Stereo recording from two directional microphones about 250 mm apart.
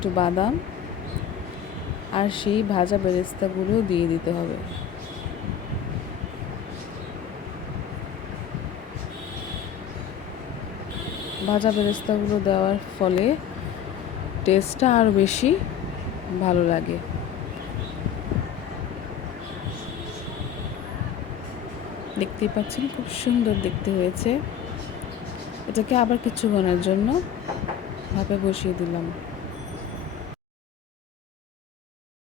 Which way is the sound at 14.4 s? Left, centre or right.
Left.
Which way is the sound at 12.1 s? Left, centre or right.
Centre.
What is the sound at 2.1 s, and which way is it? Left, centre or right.
A woman's voice, centre.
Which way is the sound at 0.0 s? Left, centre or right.
Left.